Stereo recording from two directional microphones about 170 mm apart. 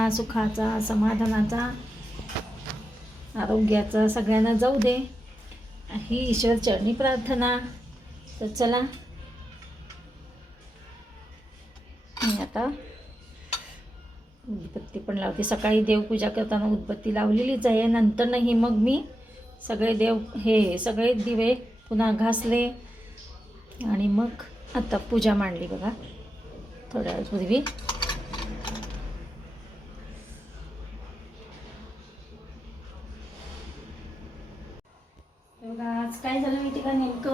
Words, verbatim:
सुखाचा, समाधानाचा, आरोग्याचा सगळ्यांना जाऊ दे ही ईश्वर चरणी प्रार्थना. तर चला मी आता उदबत्ती पण लावते. सकाळी देवपूजा करताना उदबत्ती लावलेलीच आहे. नंतर नाही मग मी सगळे देव हे सगळे दिवे पुन्हा घासले आणि मग आता पूजा मांडली बघा थोड्या वेळापूर्वी. आज काय झालं माहिती का, नेमकं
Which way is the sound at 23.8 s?
10° right (ahead or behind).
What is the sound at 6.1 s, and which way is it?
A woman's voice, 15° right (ahead or behind).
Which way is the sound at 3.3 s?
10° right (ahead or behind).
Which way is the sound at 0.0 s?
Centre (ahead or behind).